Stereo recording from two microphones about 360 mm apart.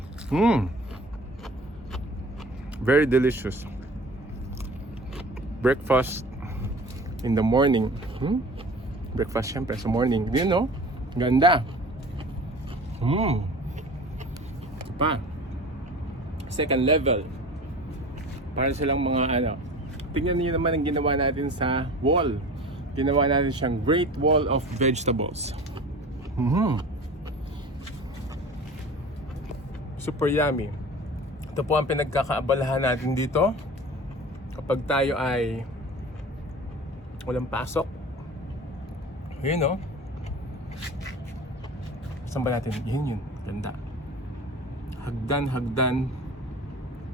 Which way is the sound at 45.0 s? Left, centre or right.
Left.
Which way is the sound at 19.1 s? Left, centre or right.
Centre.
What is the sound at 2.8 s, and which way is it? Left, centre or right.
Speech, centre.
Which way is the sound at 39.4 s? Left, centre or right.
Centre.